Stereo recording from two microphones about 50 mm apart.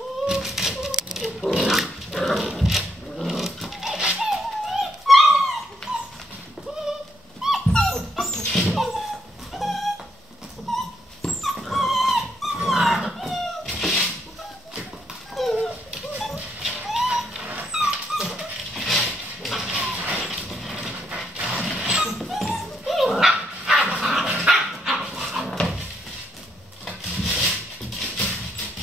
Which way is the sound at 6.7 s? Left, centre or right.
Centre.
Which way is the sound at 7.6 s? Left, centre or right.
Centre.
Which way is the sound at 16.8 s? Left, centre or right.
Centre.